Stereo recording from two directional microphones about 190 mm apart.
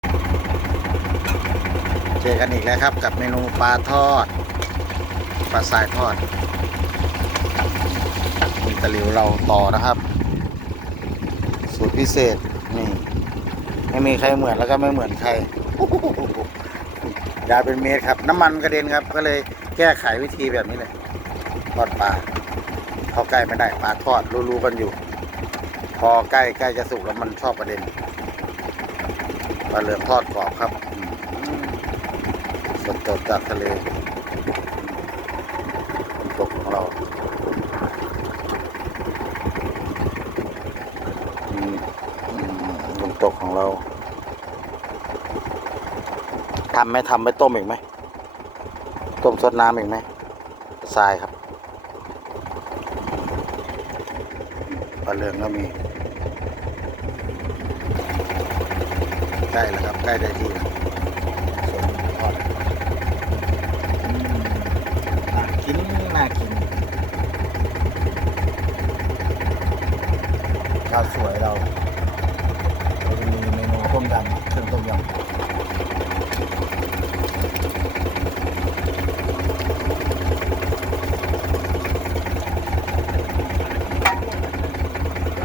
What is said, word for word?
เจอกันอีกแล้วครับกับเมนูปลาทอดปลาสายทอดมีตะหลิวเราต่อนะครับสูตรพิเศษนี่ไม่มีใครเหมือนแล้วก็ไม่เหมือนใครยาวเป็นเมตรครับน้ำมันกระเด็นครับก็เลยแก้ไขวิธีแบบนี้เลยทอดปลาเข้าใกล้ไม่ได้ปลาทอดรู้ๆกันอยู่พอใกล้ใกล้จะสุกแล้วมันชอบกระเด็นปลาเหลืองทอดกรอบครับสดๆจากทะเลตกของเราน้ำตกของเราทำไหมทำไปต้มอีกไหมต้มซดน้ำอีกไหมทรายครับปลาเหลืองก็มีใกล้แล้วครับใกล้ได้ที่แล้วน่ากินน่ากินข้าวสวยเราเราจะมีเมนูต้มยำเครื่องต้มยำ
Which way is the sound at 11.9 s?
20° left (ahead or behind).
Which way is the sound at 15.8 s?
20° right (ahead or behind).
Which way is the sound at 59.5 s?
Centre (ahead or behind).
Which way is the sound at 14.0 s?
10° left (ahead or behind).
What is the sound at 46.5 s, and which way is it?
Speech, 25° left (ahead or behind).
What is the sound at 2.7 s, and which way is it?
Speech, centre (ahead or behind).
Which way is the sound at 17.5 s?
15° left (ahead or behind).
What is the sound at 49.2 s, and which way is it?
Speech, 20° left (ahead or behind).